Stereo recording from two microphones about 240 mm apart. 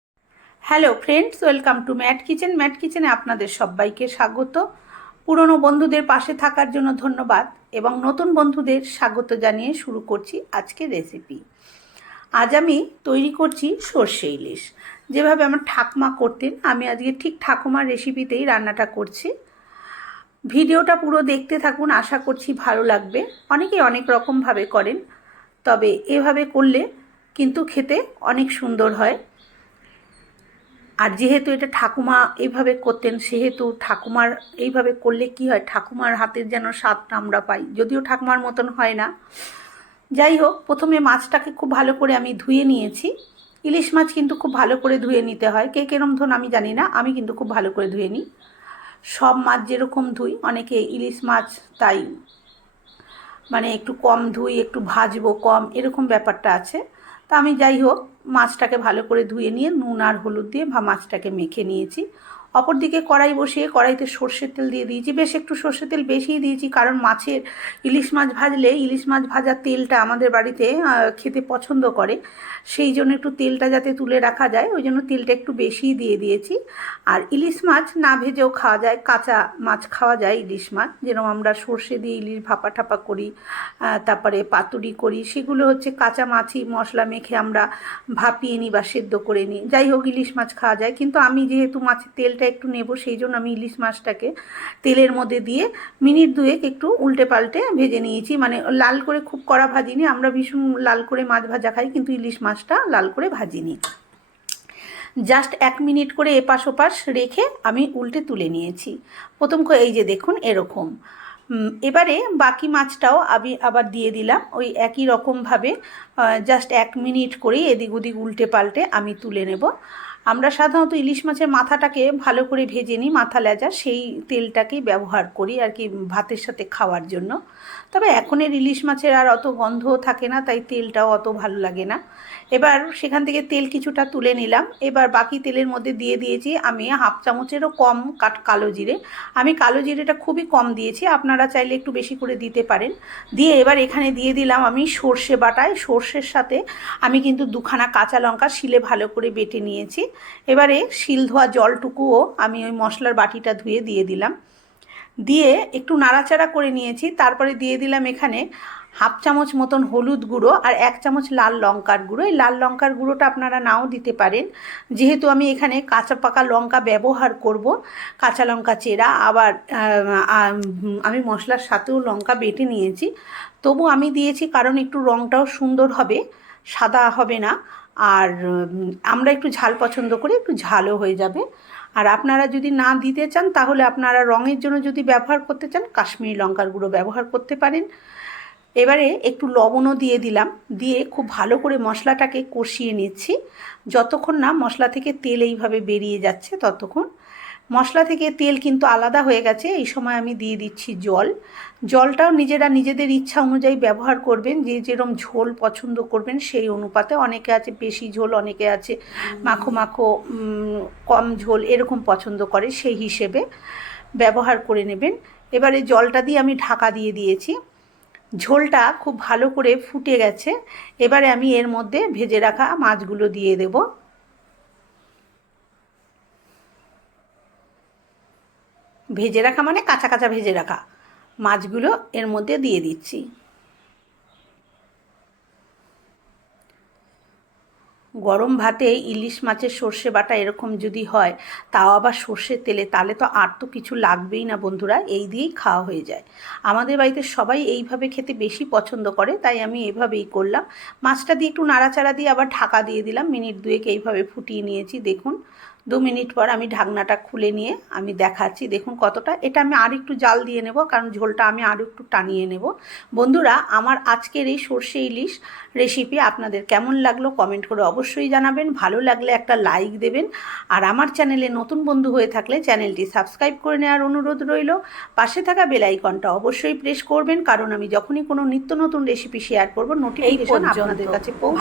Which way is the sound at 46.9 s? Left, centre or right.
Centre.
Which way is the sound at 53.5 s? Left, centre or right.
Centre.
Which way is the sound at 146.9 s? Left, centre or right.
Right.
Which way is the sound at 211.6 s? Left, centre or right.
Centre.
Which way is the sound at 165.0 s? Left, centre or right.
Centre.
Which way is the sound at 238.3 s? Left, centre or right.
Centre.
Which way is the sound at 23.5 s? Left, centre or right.
Centre.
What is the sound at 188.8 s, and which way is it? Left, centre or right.
Speech, centre.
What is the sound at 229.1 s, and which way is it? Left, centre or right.
A woman's voice, centre.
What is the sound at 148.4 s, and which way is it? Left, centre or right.
A woman's voice, centre.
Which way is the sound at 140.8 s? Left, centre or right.
Centre.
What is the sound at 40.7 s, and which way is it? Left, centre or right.
A woman's voice, centre.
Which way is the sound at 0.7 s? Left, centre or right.
Centre.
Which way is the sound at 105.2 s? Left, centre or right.
Centre.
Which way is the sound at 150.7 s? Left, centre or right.
Centre.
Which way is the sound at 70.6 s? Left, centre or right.
Centre.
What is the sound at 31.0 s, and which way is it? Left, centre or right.
A woman's voice, centre.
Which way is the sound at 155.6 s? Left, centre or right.
Centre.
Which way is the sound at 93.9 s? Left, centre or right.
Centre.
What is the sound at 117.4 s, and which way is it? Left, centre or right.
A woman's voice, centre.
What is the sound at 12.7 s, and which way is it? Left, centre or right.
Speech, right.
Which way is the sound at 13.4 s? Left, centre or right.
Centre.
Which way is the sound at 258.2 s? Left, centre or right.
Centre.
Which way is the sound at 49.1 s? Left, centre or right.
Centre.